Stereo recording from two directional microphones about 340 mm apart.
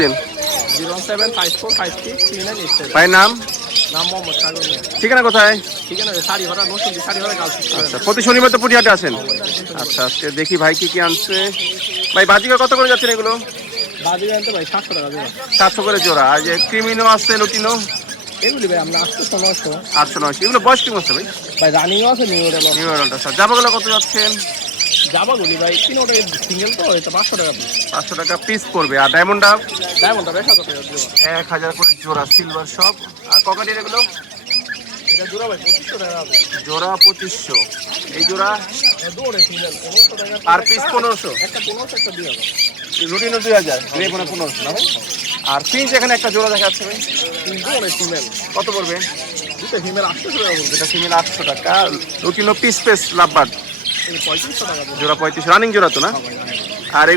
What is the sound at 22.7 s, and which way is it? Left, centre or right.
Speech, centre.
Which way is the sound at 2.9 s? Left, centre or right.
Centre.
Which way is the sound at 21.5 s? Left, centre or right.
Left.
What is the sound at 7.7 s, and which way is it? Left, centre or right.
Speech, centre.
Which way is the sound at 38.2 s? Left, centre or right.
Right.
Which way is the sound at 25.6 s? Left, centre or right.
Left.